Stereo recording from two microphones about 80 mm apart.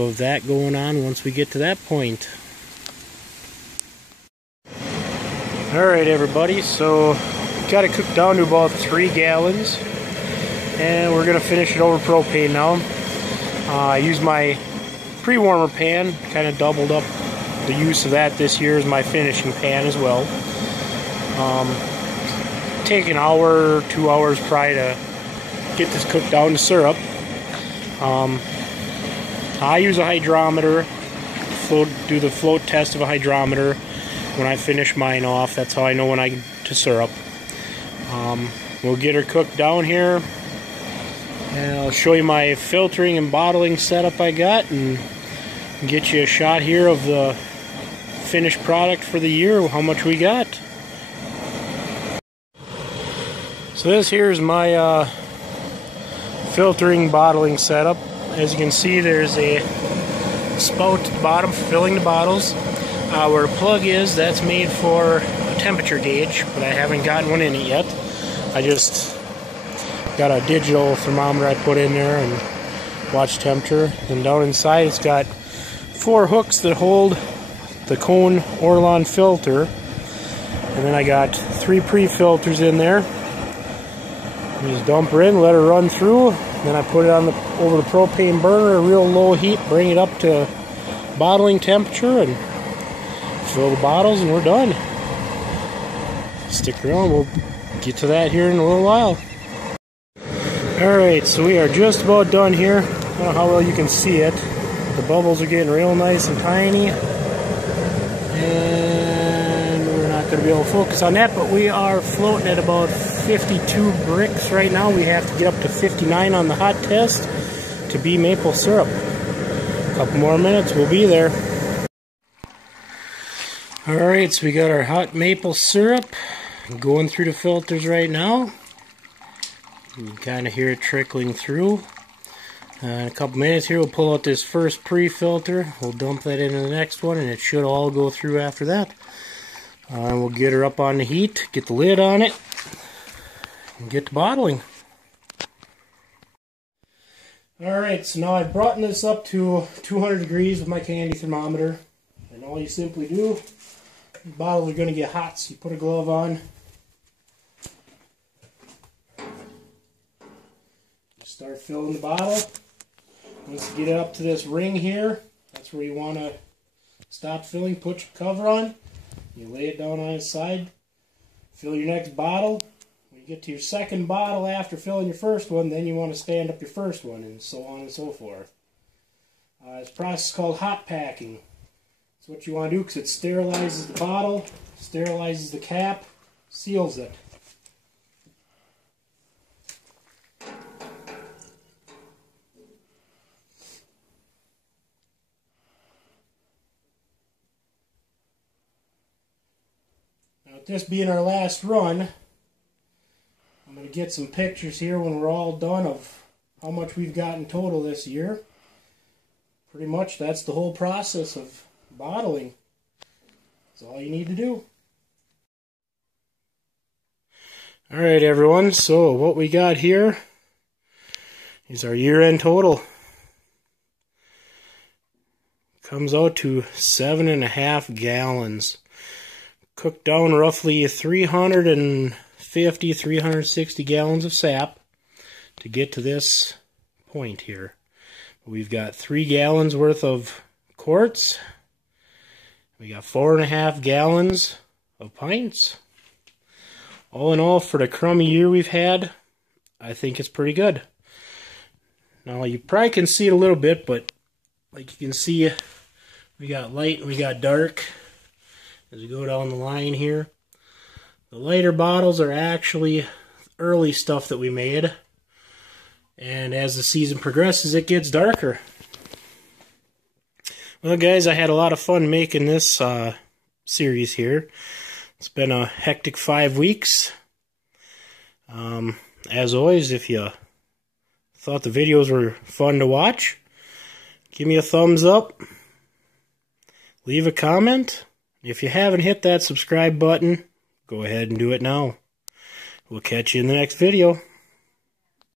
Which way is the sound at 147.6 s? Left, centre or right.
Centre.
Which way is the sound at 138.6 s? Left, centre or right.
Right.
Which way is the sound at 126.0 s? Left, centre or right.
Centre.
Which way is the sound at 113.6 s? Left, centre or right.
Right.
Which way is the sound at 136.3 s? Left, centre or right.
Right.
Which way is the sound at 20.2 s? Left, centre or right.
Right.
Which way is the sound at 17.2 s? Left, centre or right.
Right.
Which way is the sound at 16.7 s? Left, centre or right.
Centre.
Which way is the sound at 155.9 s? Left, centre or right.
Right.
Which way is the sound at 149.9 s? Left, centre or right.
Right.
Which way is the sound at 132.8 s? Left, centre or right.
Right.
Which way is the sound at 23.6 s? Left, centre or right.
Centre.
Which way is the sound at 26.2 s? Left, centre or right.
Right.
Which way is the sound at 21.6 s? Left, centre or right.
Right.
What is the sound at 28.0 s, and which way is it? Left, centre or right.
Speech, centre.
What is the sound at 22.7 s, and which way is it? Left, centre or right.
Speech, right.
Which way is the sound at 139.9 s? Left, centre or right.
Right.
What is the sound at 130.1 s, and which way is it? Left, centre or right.
Speech, centre.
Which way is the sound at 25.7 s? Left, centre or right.
Centre.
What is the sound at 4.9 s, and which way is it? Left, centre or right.
Vehicle, centre.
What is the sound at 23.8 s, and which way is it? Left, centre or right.
Speech, right.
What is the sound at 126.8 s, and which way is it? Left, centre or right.
Speech, centre.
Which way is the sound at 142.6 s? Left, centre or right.
Centre.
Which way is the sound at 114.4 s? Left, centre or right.
Right.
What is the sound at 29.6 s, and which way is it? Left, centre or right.
Speech, centre.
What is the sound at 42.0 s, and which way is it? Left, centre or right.
Speech, right.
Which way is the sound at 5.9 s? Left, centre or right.
Right.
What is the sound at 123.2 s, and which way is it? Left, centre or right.
Speech, centre.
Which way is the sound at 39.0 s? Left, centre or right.
Right.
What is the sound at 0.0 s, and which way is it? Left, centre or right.
Speech, right.